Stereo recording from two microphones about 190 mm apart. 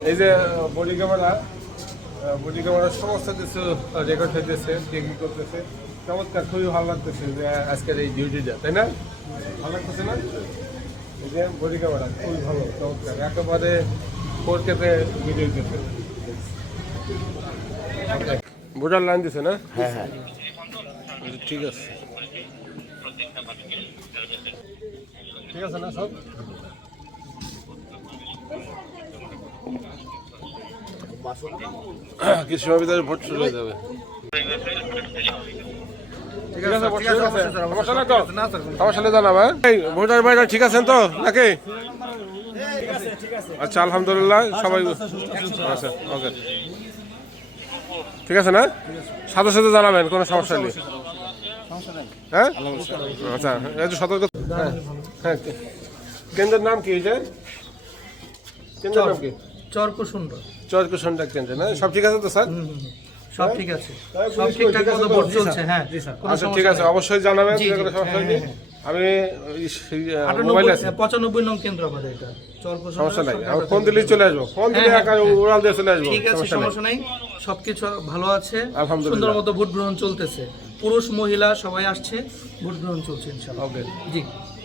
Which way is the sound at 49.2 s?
10° left (ahead or behind).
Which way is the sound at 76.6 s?
45° left (ahead or behind).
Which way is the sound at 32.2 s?
5° right (ahead or behind).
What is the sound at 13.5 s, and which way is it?
Speech, 20° right (ahead or behind).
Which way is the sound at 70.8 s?
30° left (ahead or behind).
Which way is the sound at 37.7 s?
10° right (ahead or behind).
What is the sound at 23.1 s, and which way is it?
Speech, 20° left (ahead or behind).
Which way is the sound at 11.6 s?
20° right (ahead or behind).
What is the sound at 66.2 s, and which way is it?
Speech, 15° right (ahead or behind).